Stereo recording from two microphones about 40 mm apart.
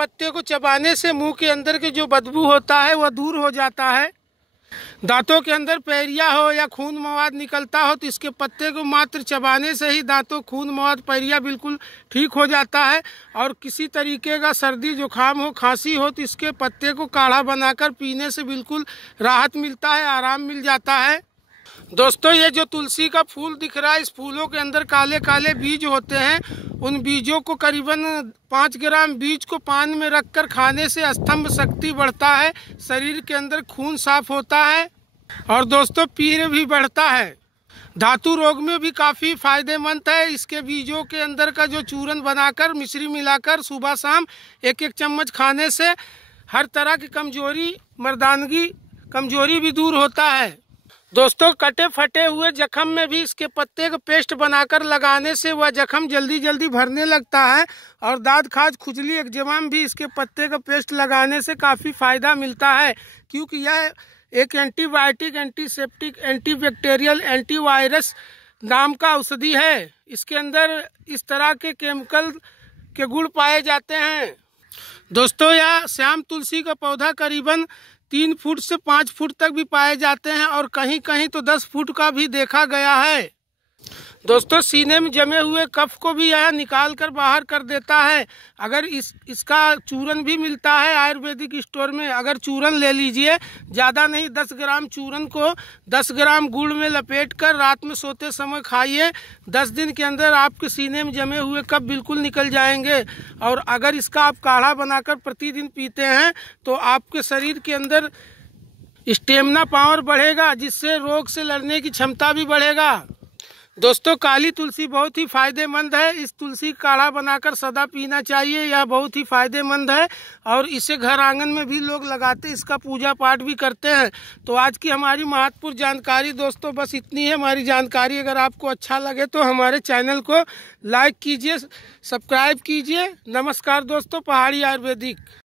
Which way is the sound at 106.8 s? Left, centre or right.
Left.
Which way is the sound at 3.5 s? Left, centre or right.
Left.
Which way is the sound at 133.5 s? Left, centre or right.
Left.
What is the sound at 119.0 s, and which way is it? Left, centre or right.
Speech, left.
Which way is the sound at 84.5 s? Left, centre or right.
Left.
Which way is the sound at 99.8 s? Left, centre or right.
Left.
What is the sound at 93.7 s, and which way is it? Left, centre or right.
Speech, left.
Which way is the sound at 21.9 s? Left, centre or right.
Left.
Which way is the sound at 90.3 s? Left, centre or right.
Left.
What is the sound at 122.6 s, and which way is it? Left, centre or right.
Speech, left.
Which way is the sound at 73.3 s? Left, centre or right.
Left.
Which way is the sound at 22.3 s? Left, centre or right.
Left.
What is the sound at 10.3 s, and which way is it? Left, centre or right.
Speech, left.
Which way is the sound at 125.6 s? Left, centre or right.
Centre.